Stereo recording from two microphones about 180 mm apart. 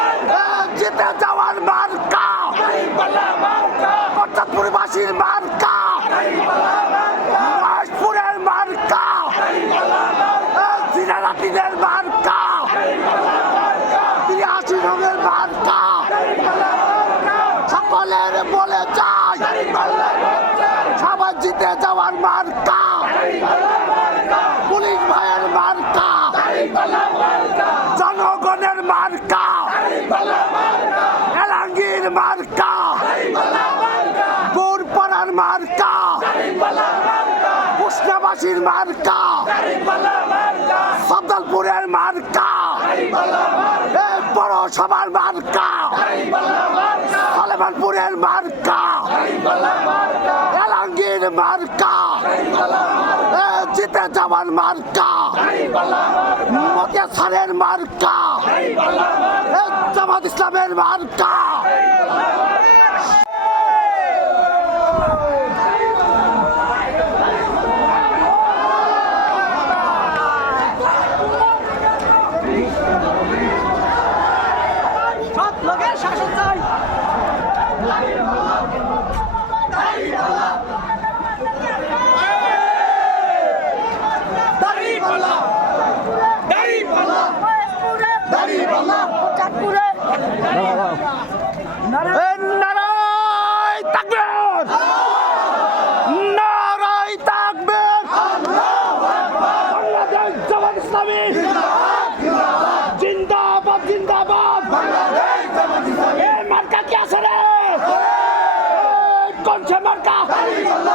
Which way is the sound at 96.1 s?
5° right (ahead or behind).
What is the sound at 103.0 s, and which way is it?
Battle cry, 35° right (ahead or behind).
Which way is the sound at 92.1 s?
5° right (ahead or behind).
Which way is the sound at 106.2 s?
40° right (ahead or behind).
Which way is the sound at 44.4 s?
20° right (ahead or behind).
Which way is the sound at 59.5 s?
25° right (ahead or behind).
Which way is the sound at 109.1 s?
30° right (ahead or behind).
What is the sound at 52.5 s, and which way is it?
Crowd, 30° right (ahead or behind).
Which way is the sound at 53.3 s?
20° right (ahead or behind).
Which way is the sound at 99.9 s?
30° right (ahead or behind).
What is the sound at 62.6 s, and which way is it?
Crowd, 65° right (ahead or behind).